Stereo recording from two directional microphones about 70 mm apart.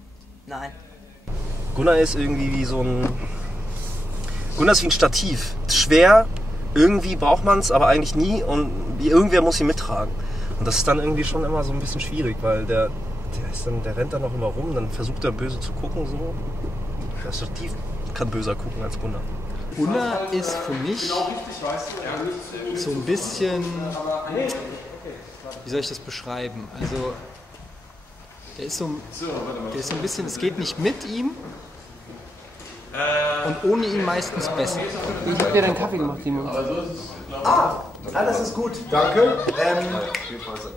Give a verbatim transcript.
Nein. Gunnar ist irgendwie wie so ein... Gunnar ist wie ein Stativ. Schwer, irgendwie braucht man es, aber eigentlich nie und irgendwer muss ihn mittragen. Und das ist dann irgendwie schon immer so ein bisschen schwierig, weil der, der, ist dann, der rennt dann noch immer rum, dann versucht er böse zu gucken. So. Das Stativ kann böser gucken als Gunnar. Gunnar ist für mich so ein bisschen, wie soll ich das beschreiben? Also der ist so, der ist so ein bisschen, es geht nicht mit ihm und ohne ihn meistens besser. Ich habe dir deinen Kaffee gemacht, Simon. Ah, alles ist gut. Danke. Ähm,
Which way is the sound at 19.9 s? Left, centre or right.
Centre.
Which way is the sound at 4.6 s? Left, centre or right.
Centre.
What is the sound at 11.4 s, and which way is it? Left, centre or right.
Speech, right.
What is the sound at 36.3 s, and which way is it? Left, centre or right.
A man's voice, right.